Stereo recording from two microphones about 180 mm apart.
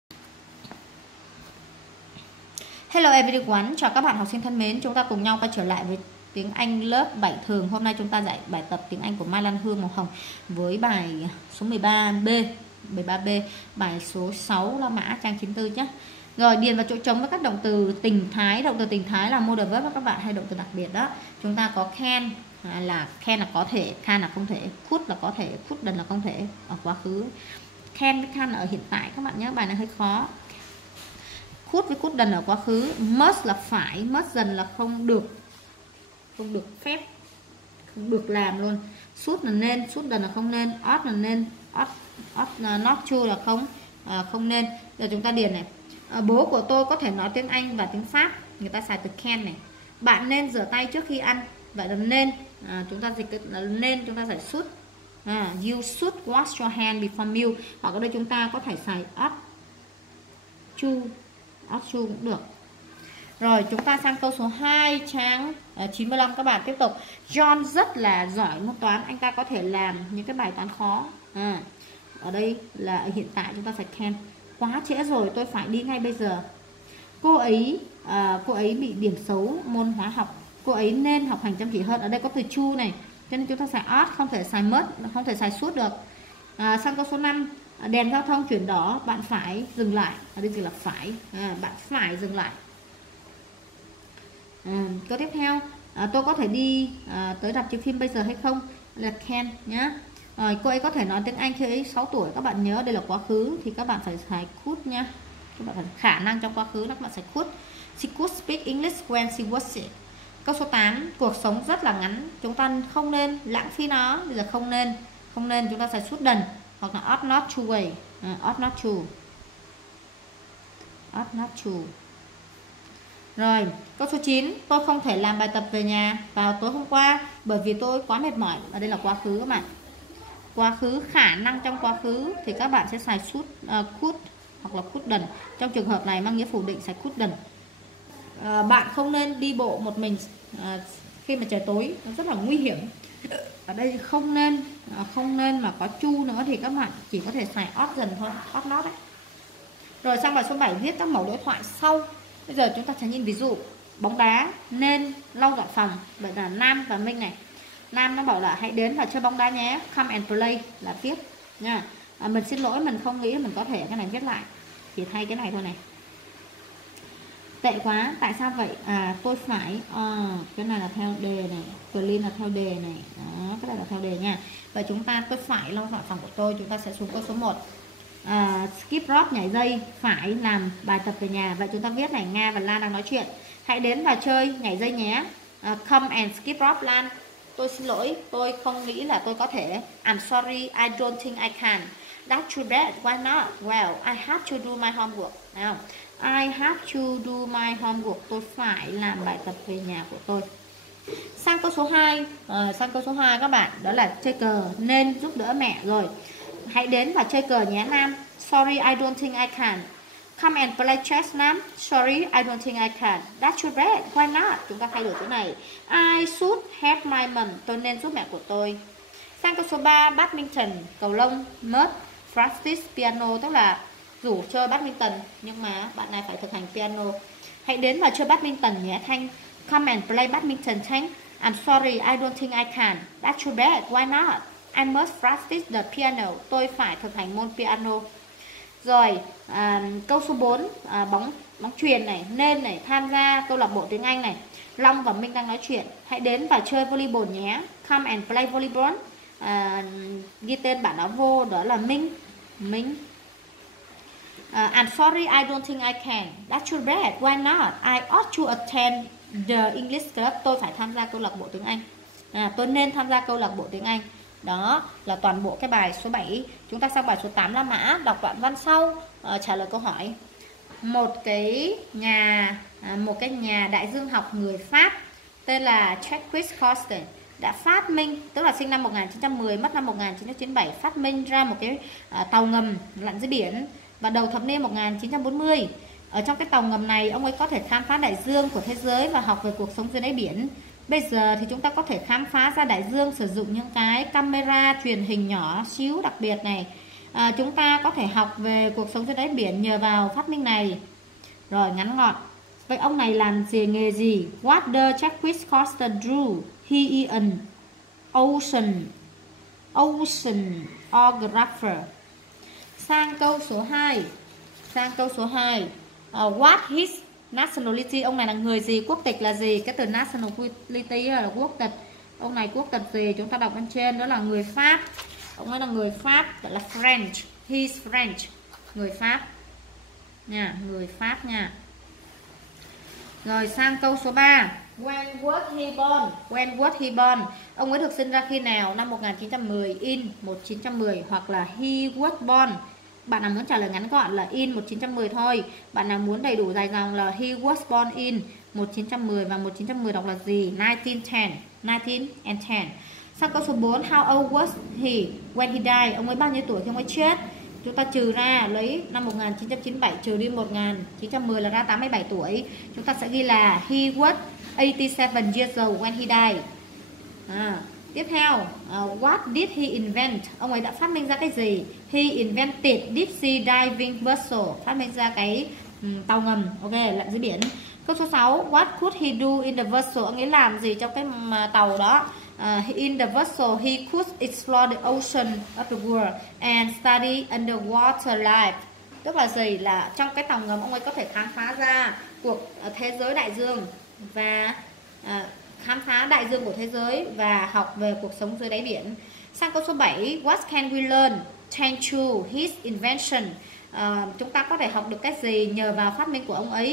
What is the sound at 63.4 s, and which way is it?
Speech, 45° right (ahead or behind).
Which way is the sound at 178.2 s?
45° right (ahead or behind).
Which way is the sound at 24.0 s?
50° right (ahead or behind).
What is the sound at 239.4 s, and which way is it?
Speech, 45° right (ahead or behind).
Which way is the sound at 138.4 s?
40° right (ahead or behind).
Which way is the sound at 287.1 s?
40° right (ahead or behind).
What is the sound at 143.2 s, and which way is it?
Burping, 45° right (ahead or behind).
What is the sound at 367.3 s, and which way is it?
A woman's voice, 45° right (ahead or behind).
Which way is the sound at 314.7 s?
45° right (ahead or behind).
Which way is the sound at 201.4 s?
35° right (ahead or behind).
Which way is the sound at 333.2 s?
65° right (ahead or behind).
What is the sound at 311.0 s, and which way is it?
A woman's voice, 35° right (ahead or behind).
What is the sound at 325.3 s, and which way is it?
A woman's voice, 30° right (ahead or behind).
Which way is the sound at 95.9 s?
50° right (ahead or behind).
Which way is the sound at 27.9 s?
50° right (ahead or behind).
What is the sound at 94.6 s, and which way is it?
A woman's voice, 45° right (ahead or behind).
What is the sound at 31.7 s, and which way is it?
A woman's voice, 50° right (ahead or behind).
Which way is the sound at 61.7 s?
45° right (ahead or behind).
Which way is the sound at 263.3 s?
35° right (ahead or behind).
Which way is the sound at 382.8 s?
45° right (ahead or behind).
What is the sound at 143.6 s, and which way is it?
A woman's voice, 55° right (ahead or behind).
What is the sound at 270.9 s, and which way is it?
A woman's voice, 55° right (ahead or behind).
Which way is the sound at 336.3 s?
55° right (ahead or behind).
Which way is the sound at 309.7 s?
40° right (ahead or behind).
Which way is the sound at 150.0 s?
40° right (ahead or behind).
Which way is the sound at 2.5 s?
40° right (ahead or behind).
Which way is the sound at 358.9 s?
40° right (ahead or behind).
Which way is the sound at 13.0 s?
40° right (ahead or behind).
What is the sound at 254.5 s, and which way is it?
A woman's voice, 40° right (ahead or behind).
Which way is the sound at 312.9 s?
40° right (ahead or behind).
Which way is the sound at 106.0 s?
50° right (ahead or behind).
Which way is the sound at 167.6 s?
40° right (ahead or behind).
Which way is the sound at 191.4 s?
40° right (ahead or behind).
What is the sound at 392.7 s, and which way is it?
A woman's voice, 45° right (ahead or behind).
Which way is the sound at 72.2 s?
45° right (ahead or behind).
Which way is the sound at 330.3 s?
65° right (ahead or behind).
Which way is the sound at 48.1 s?
50° right (ahead or behind).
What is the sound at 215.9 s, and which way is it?
A woman's voice, 40° right (ahead or behind).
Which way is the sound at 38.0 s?
55° right (ahead or behind).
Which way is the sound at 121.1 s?
45° right (ahead or behind).